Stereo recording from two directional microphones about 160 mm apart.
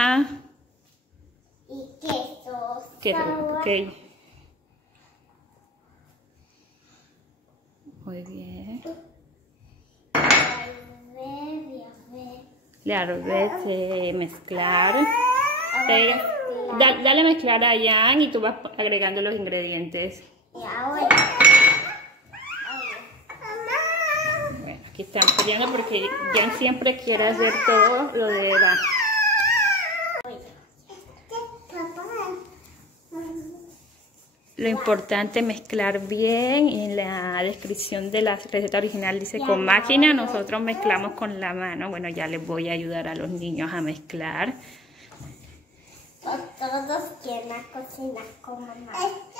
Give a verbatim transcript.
Y queso. Queso, ok. Muy bien. Le al revés, eh, mezclar. Eh, da, dale a mezclar a Jan y tú vas agregando los ingredientes. Y ahora. Bueno, aquí están peleando porque Jan siempre quiere hacer todo lo de Eva. Lo importante es mezclar bien. En la descripción de la receta original dice con máquina, nosotros mezclamos con la mano. Bueno, ya les voy a ayudar a los niños a mezclar. Todos quieren cocinar con mamá.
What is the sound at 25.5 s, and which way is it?
Dishes, 35° right (ahead or behind).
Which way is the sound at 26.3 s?
30° right (ahead or behind).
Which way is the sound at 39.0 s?
10° left (ahead or behind).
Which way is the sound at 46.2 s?
30° left (ahead or behind).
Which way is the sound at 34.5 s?
Centre (ahead or behind).